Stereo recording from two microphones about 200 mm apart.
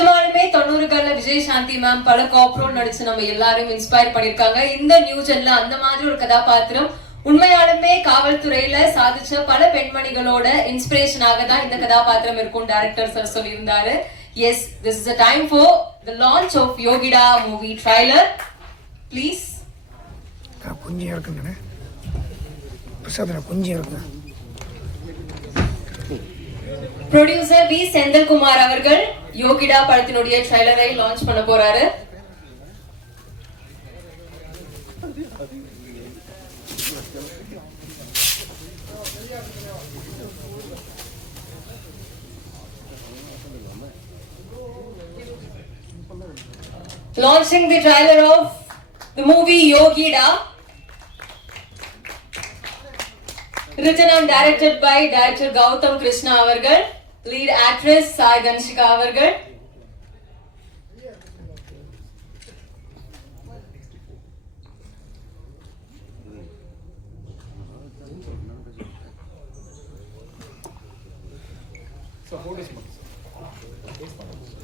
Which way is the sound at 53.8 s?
45° left (ahead or behind).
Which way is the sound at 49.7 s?
50° left (ahead or behind).